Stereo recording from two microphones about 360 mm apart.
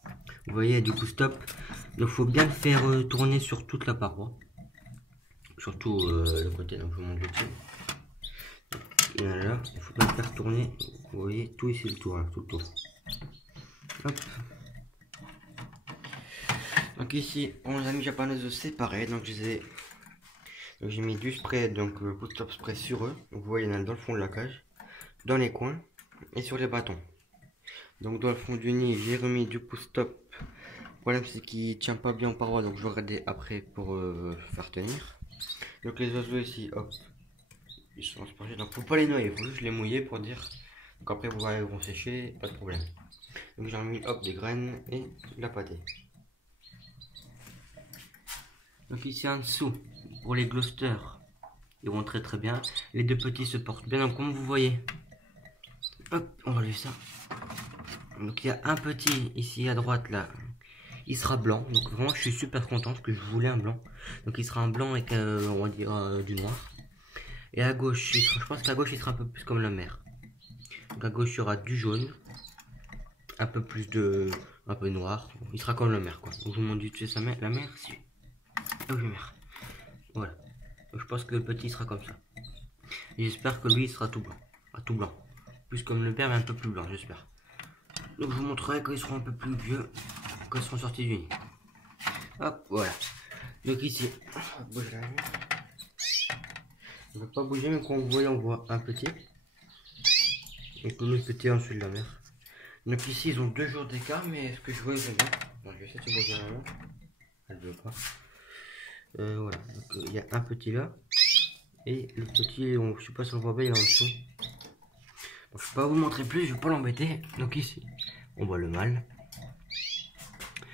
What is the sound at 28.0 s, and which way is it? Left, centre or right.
Speech, centre.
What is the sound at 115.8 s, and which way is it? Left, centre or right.
Speech, centre.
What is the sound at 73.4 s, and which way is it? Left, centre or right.
Speech, centre.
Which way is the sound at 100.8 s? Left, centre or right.
Centre.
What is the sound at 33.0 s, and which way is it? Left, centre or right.
Speech, centre.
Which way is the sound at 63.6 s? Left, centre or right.
Centre.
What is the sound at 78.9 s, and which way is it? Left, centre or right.
Speech, centre.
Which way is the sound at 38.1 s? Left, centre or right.
Centre.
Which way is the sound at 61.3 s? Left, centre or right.
Centre.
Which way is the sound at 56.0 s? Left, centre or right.
Centre.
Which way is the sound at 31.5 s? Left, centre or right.
Right.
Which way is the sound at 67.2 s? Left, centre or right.
Centre.